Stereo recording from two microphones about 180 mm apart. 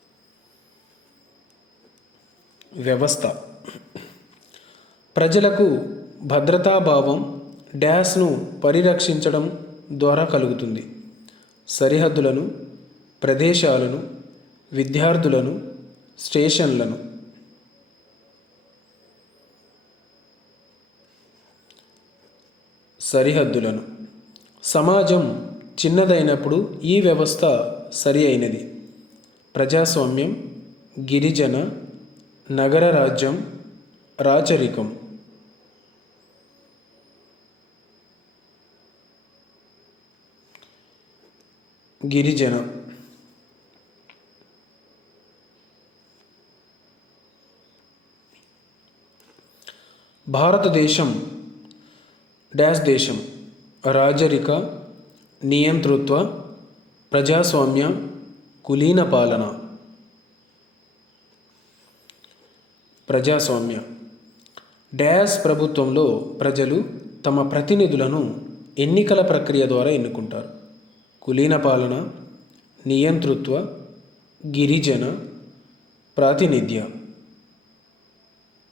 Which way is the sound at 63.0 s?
30° left (ahead or behind).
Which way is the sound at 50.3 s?
30° left (ahead or behind).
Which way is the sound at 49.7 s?
30° left (ahead or behind).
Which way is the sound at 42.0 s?
30° left (ahead or behind).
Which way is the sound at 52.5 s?
30° left (ahead or behind).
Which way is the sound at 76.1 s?
30° left (ahead or behind).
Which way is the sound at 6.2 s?
30° left (ahead or behind).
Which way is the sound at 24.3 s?
30° left (ahead or behind).